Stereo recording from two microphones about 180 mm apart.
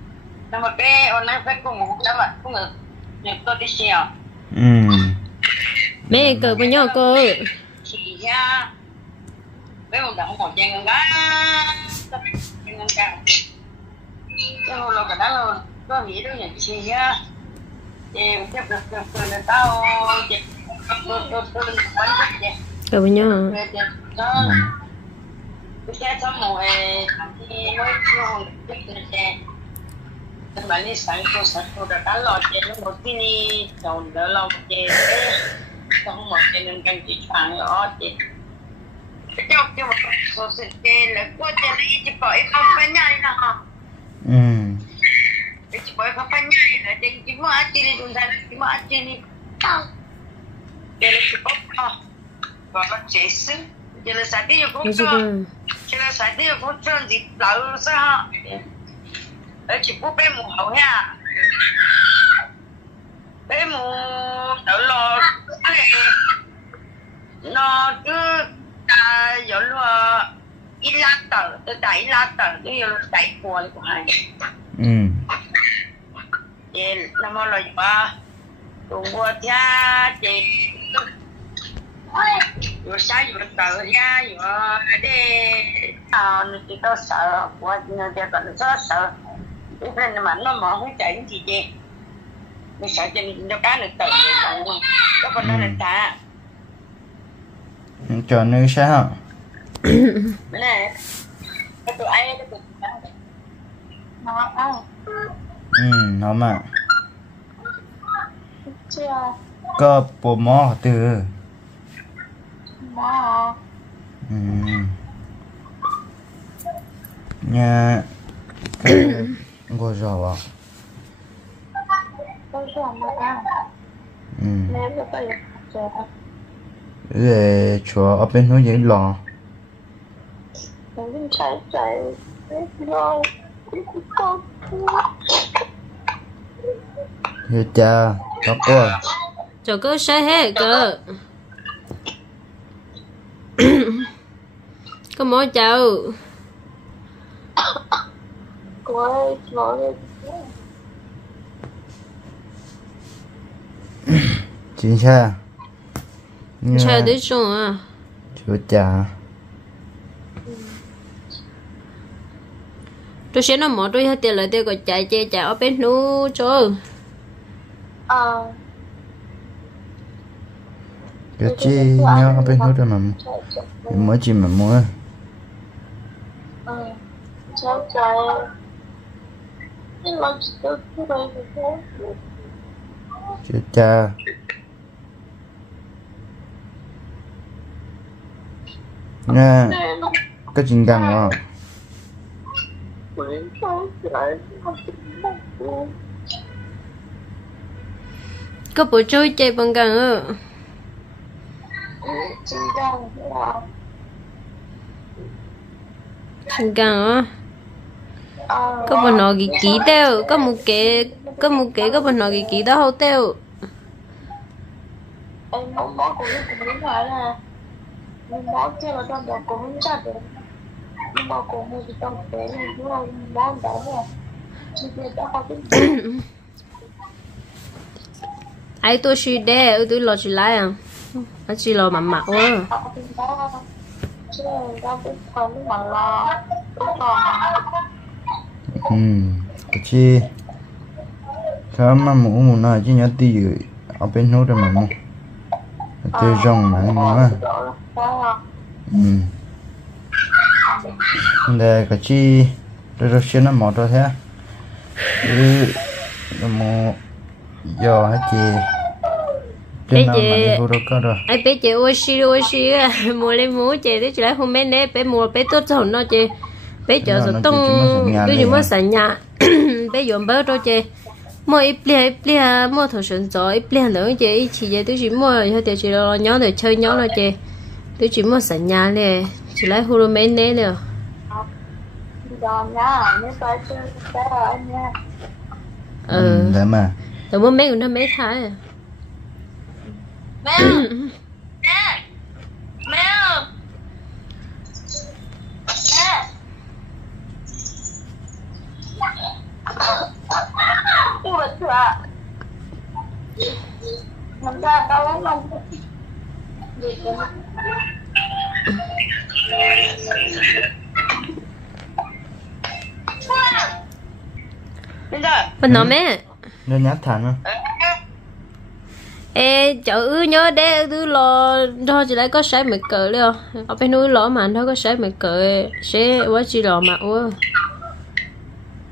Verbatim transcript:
Nama pe orang saya kumuk lama kumuk nyetot di sini. Hmm. Mẹ cờ với nhau cô. Chị nha. Bé một đặng một chén gà. Chén gà. Cái hồ lô cả đó luôn. Có nghĩ đâu nhận chị nha. Em tiếp được được được là tao chị. Tôi tôi tôi bắn chết chị. Cờ với nhau. Cái xe xong rồi thì mới vô tiếp được xe. Nên bạn đi sáng cô sáng cô đã đá lọt trên nó một cái ni đầu đỡ lâu trên xong một trên nên căng chỉ phản lọt trên cái chọc cho một số sự trên là cô trên đi chỉ bỏ không phải nhảy nào hả chỉ bỏ không phải nhảy là trên chỉ mua chỉ đi dùng ra chỉ mua chỉ đi tao đây là chỉ bỏ không và nó chế sức đây là sáng đi cũng cho đây là sáng đi cũng cho gì lão sao ở chỉ có bé mù hậu ha bé mù đỡ lo này nó cứ ta giờ lo ít lá tờ tôi đẩy lá tờ tôi giờ đẩy qua của hai ừ vậy năm nay là ba tuần qua cha chị vừa sáng vừa tờ nha vừa để à nó chỉ có sợ qua nó chỉ còn rất sợ nên mà nó mà không chạy gì chứ mình sợ cho nó cá được tự rồi còn có phần đó là ta cho nó sao cái này cái tụi ai cái tụi nó ăn ừ nó mà có bộ mỏ từ mỏ ừ nha ngồi rồi à? Ngồi rồi mà ăn. Ừ. Nên phải phải chơi thật. Để cho ở bên nó dễ lò. Mình chạy chạy rồi. Hết cha, nó quá. Cho cứ say hết cơ. Có mỗi cháu. Quay nói chính xác chơi đấy chung à chú cha tôi sẽ nói mọi tôi hết tiền lại tôi còn chạy chạy chạy ở bênนู้cho Ờ. Cái chi nhau bên đó mà mới chi mà mua. Ờ. Cháu trời. Nhưng mà cháu cứ vậy thôi. Chưa cha. Nha. Cái chuyện găng à. Có bộ chơi chơi bằng găng ơ. Thằng găng á. Có bộ nó gì kỹ teo, có một cái có một cái có bộ nó gì kỹ đó hậu teo. Em mong mong của mình cũng phải là mình mong chơi là trong đó cũng ra được. Nhưng mà cũng một cái trong cái này cũng là mong đó là chỉ để đã có cái ai tôi suy đẻ tôi lo chỉ lại à anh chỉ lo mặn mặn quá ừ chị sao mà mũ mũ nào chứ nhớ tí rồi ở bên nốt rồi mà mũ tiêu rong mà nữa ừ đây cái chi rồi rồi xin nó mỏ rồi thế ừ mỏ giờ hả chị bây giờ ai bé chị ôi xí ôi xí mua lấy mua chị đấy chị lại hôm nay nè bé mua bé tốt hơn nó chị bé chờ rồi tung cái gì mới sẵn nhà bé dùng bớt rồi chị mua ít bia bia mua thầu sườn giỏi ít bia nữa chị chỉ vậy tôi chỉ mua rồi thì chị lo nhớ để chơi nhớ rồi chị tôi chỉ mua sẵn nhà nè chị lại hôm nay nè nè ừ đấy mà tao muốn mấy người nó mấy thái à mẹ mẹ mẹ tôi bật ra làm ra tao lắm lòng bên nào mẹ nó nhát thằng á ê chợ nhớ để cứ lo thôi chỉ lấy có sấy mày cờ luôn ở bên núi lỏ mà nó có sấy mày cờ sẽ quá chi lò mà quá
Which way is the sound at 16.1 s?
25° left (ahead or behind).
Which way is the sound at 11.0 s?
Centre (ahead or behind).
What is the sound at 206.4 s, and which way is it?
Speech, 10° left (ahead or behind).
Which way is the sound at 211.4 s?
10° left (ahead or behind).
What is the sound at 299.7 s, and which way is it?
Cough, 15° left (ahead or behind).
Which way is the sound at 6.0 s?
35° left (ahead or behind).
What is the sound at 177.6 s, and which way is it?
Speech, centre (ahead or behind).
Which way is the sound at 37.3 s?
15° left (ahead or behind).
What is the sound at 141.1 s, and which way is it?
A woman's voice, 5° right (ahead or behind).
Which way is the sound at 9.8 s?
20° left (ahead or behind).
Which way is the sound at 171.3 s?
20° right (ahead or behind).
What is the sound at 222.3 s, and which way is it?
Speech, centre (ahead or behind).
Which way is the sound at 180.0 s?
Centre (ahead or behind).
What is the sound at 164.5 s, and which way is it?
Speech, centre (ahead or behind).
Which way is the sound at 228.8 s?
20° left (ahead or behind).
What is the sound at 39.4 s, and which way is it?
A woman's voice, 5° left (ahead or behind).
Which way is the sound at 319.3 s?
10° left (ahead or behind).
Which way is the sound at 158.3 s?
15° right (ahead or behind).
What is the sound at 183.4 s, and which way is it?
Speech, 20° right (ahead or behind).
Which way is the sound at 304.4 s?
10° left (ahead or behind).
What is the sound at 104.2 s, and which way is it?
A woman's voice, 10° left (ahead or behind).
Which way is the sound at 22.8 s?
40° left (ahead or behind).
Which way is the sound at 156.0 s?
10° left (ahead or behind).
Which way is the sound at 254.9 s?
10° left (ahead or behind).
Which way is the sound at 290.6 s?
25° left (ahead or behind).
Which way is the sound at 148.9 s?
Centre (ahead or behind).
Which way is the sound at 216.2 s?
20° left (ahead or behind).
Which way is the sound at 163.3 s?
Centre (ahead or behind).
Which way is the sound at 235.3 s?
5° left (ahead or behind).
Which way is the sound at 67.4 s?
5° left (ahead or behind).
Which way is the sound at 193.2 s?
Centre (ahead or behind).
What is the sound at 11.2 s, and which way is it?
A man's voice, 20° left (ahead or behind).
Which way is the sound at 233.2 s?
Centre (ahead or behind).